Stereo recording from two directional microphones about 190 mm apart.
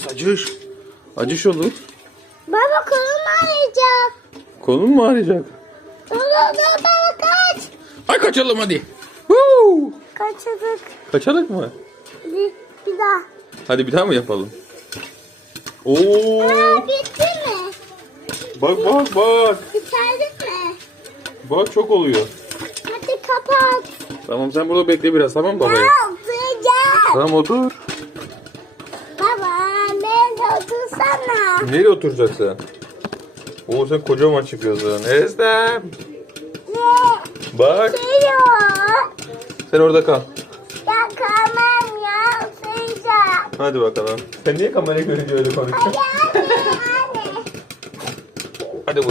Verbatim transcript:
Acış. Acış olur. Baba kolum ağrıyacak. Kolun mu ağrıyacak? Baba baba kaç. Ay kaçalım hadi. Woo! Kaçadık. Kaçadık mı? Bir, bir daha. Hadi bir daha mı yapalım? Oo. Aa, bitti mi? Bak bak bak. Bitirdik mi? Bak çok oluyor. Hadi kapat. Tamam sen burada bekle biraz, tamam mı babaya? Ben oturacağım. Tamam otur. Baba nerede otursana? Nereye oturacaksın? Oo sen kocaman çıkıyorsun. Eslem. Ne? Bak. Geliyor. Sen orada kal. Ya kalmam ya. Oturacağım. Hadi bakalım. Sen niye kamerayı görünce öyle konuşuyorsun? Hadi anne anne. Hadi bu.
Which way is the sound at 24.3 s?
15° left (ahead or behind).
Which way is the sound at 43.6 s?
5° right (ahead or behind).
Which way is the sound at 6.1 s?
30° left (ahead or behind).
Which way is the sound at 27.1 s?
10° left (ahead or behind).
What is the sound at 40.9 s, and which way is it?
Child singing, 10° left (ahead or behind).